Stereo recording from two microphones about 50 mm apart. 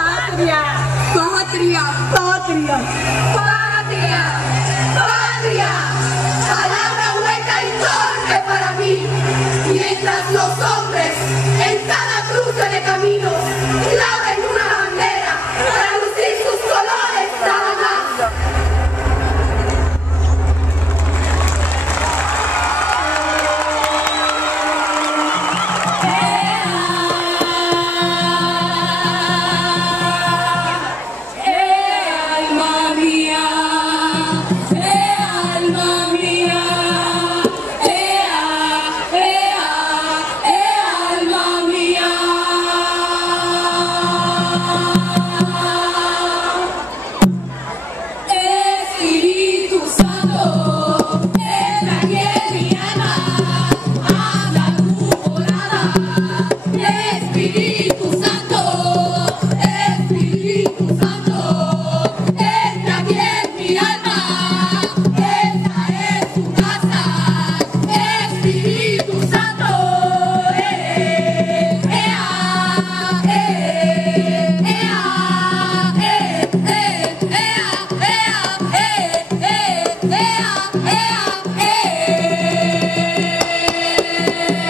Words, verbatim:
Patria, patria, patria, patria, patria. Palabra hueca y torpe para mí, mientras los hombres en cada cruce de caminos claven una bandera para lucir sus colores nada más.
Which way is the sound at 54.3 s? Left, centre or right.
Centre.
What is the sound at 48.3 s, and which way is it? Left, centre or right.
Music, right.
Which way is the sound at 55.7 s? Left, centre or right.
Right.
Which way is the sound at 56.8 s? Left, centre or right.
Centre.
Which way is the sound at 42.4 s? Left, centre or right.
Right.